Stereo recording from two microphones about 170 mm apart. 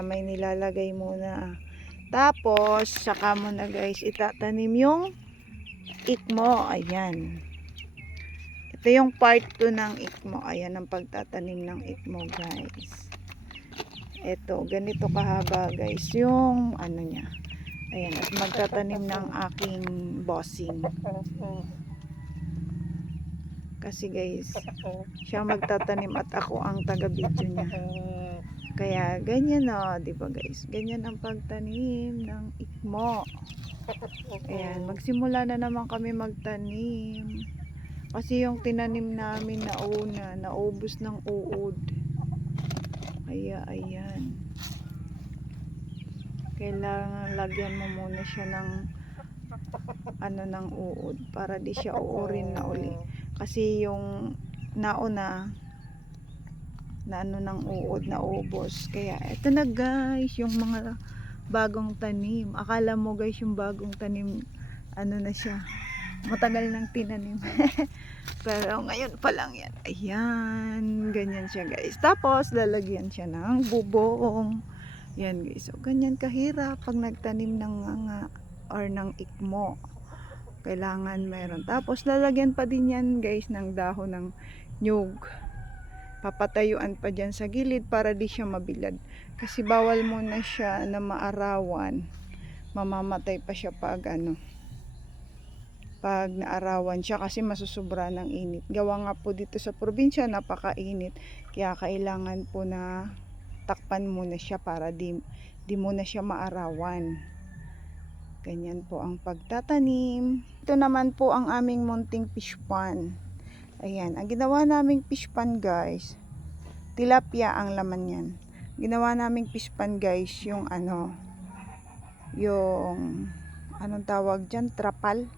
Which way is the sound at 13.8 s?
30° left (ahead or behind).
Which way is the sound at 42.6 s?
25° left (ahead or behind).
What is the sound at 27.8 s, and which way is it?
Chicken, 50° left (ahead or behind).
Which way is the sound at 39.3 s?
20° left (ahead or behind).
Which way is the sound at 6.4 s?
10° right (ahead or behind).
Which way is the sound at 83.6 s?
10° right (ahead or behind).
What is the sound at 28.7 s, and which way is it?
Speech, 10° left (ahead or behind).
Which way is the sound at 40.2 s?
5° right (ahead or behind).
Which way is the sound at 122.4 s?
Centre (ahead or behind).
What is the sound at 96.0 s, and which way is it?
Speech, centre (ahead or behind).